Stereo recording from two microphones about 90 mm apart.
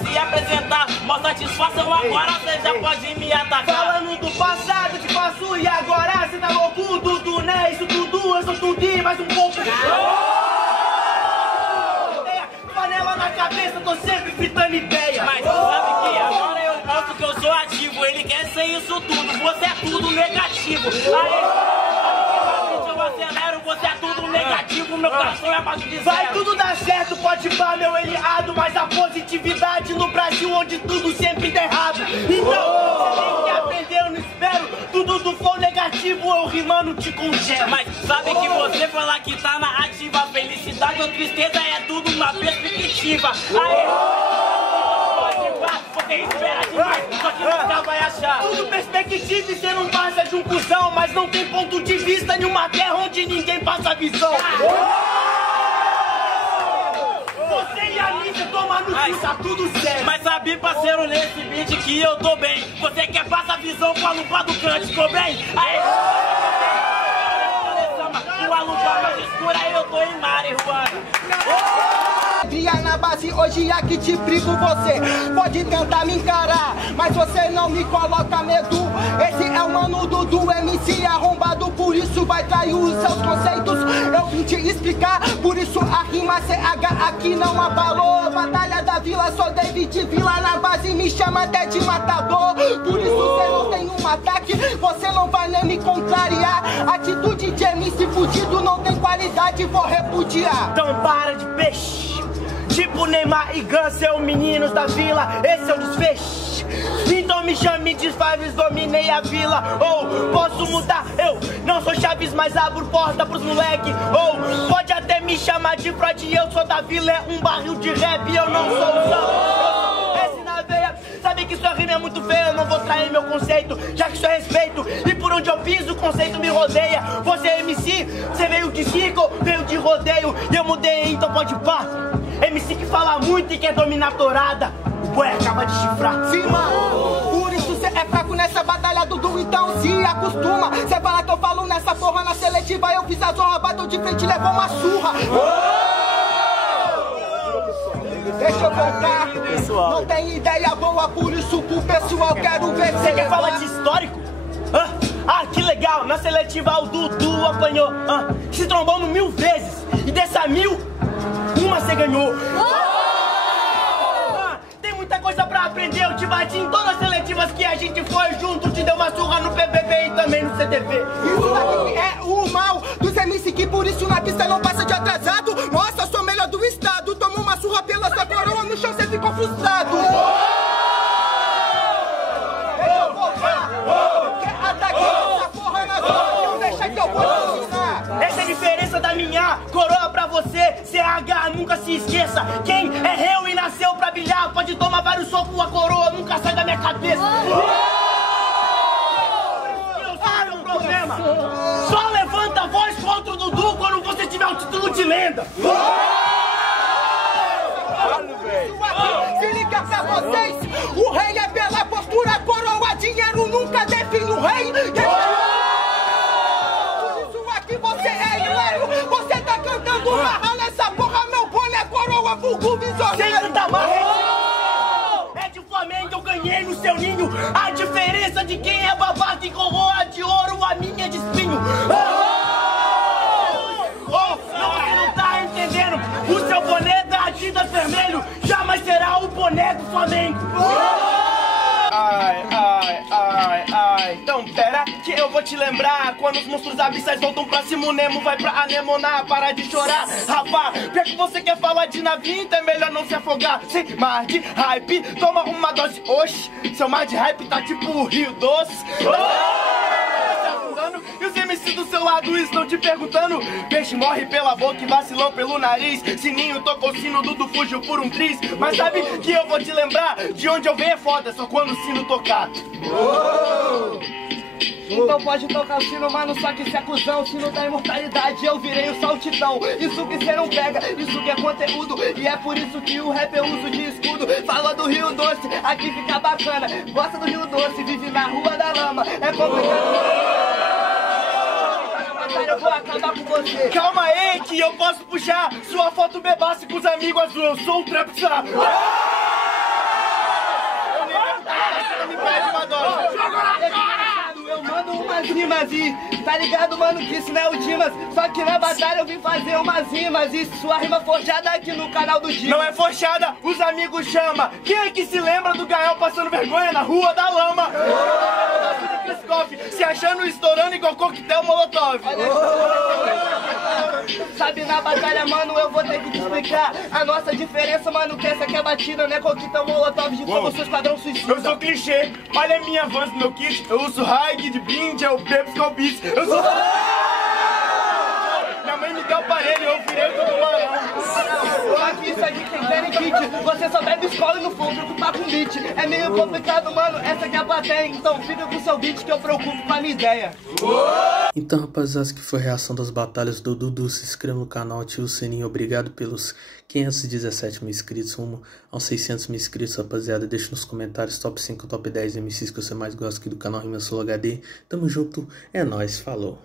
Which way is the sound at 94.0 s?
15° left (ahead or behind).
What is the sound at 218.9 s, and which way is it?
Music, 10° left (ahead or behind).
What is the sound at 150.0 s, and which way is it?
Speech, 10° left (ahead or behind).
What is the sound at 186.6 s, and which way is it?
Chatter, 10° left (ahead or behind).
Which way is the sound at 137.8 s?
15° left (ahead or behind).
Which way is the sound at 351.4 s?
50° right (ahead or behind).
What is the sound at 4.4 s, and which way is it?
Speech, centre (ahead or behind).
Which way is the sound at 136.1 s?
20° left (ahead or behind).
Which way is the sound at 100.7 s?
15° right (ahead or behind).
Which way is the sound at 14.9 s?
15° right (ahead or behind).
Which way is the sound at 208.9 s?
10° left (ahead or behind).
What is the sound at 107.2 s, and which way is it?
Speech, centre (ahead or behind).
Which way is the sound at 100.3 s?
5° left (ahead or behind).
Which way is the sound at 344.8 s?
10° right (ahead or behind).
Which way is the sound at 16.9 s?
10° left (ahead or behind).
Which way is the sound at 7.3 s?
5° left (ahead or behind).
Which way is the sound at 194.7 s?
5° left (ahead or behind).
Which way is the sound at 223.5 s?
15° right (ahead or behind).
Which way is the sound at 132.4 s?
5° left (ahead or behind).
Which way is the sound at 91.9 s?
10° left (ahead or behind).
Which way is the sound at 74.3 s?
5° left (ahead or behind).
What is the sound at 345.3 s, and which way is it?
Speech, centre (ahead or behind).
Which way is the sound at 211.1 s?
20° left (ahead or behind).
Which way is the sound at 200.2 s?
50° left (ahead or behind).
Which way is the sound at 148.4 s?
10° left (ahead or behind).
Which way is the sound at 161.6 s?
15° left (ahead or behind).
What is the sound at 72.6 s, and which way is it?
Speech, 10° left (ahead or behind).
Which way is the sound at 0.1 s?
5° left (ahead or behind).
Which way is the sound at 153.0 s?
5° right (ahead or behind).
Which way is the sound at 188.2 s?
Centre (ahead or behind).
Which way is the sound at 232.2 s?
55° right (ahead or behind).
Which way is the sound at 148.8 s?
20° left (ahead or behind).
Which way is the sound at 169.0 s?
10° left (ahead or behind).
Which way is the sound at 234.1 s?
Centre (ahead or behind).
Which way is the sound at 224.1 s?
55° right (ahead or behind).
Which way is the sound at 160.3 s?
Centre (ahead or behind).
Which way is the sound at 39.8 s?
Centre (ahead or behind).